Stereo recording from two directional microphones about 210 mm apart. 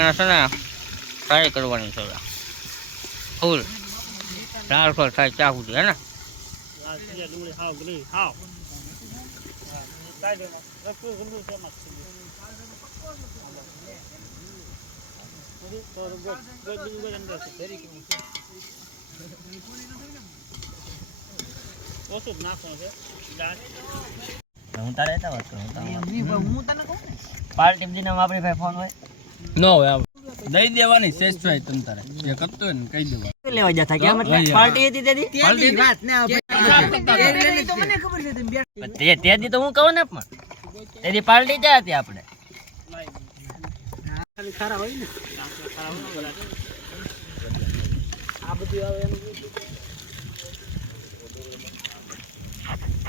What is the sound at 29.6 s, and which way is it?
Speech, 30° left (ahead or behind).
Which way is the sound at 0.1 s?
25° right (ahead or behind).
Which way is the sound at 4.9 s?
30° right (ahead or behind).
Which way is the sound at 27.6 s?
20° right (ahead or behind).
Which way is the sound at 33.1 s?
15° left (ahead or behind).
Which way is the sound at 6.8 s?
45° right (ahead or behind).